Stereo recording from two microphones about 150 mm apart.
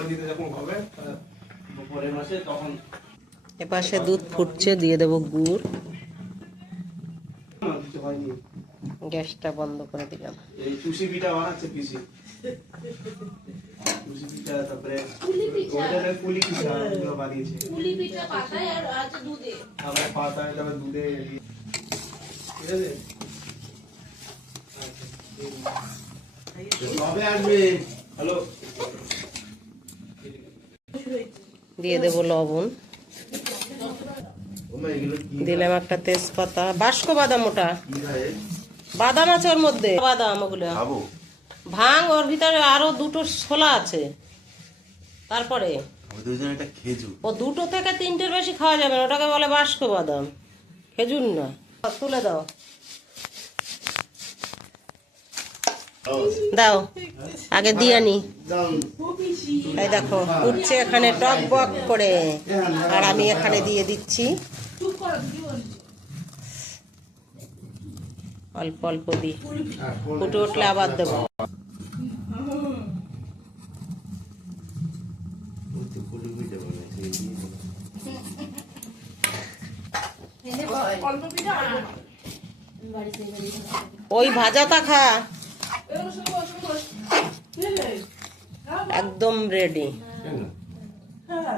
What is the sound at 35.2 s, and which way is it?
A woman's voice, 15° right (ahead or behind).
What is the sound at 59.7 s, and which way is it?
Speech, 10° right (ahead or behind).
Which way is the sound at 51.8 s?
Centre (ahead or behind).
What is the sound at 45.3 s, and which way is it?
A woman's voice, centre (ahead or behind).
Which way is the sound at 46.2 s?
20° right (ahead or behind).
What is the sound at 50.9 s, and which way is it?
A woman's voice, 15° left (ahead or behind).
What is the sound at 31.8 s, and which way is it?
A woman's voice, 5° right (ahead or behind).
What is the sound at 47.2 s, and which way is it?
A man's voice, centre (ahead or behind).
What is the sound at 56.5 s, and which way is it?
A man's voice, 5° right (ahead or behind).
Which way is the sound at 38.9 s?
10° right (ahead or behind).